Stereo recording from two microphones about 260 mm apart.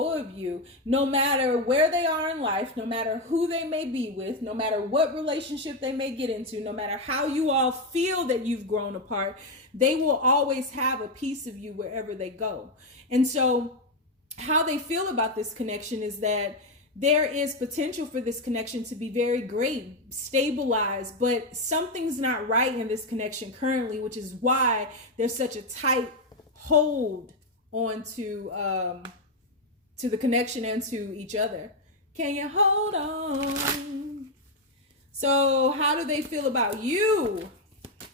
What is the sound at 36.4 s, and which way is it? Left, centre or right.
A woman's voice, right.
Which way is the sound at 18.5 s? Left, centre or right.
Right.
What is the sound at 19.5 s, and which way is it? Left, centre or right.
A woman's voice, right.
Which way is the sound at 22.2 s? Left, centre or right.
Right.